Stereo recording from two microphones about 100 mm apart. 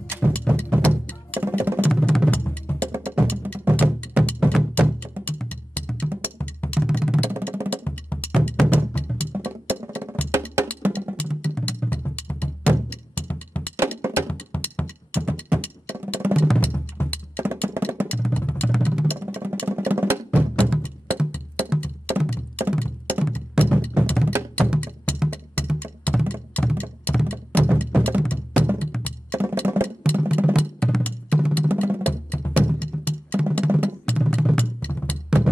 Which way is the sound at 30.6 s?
5° left (ahead or behind).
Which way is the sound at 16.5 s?
15° left (ahead or behind).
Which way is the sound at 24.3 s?
25° right (ahead or behind).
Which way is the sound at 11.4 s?
10° left (ahead or behind).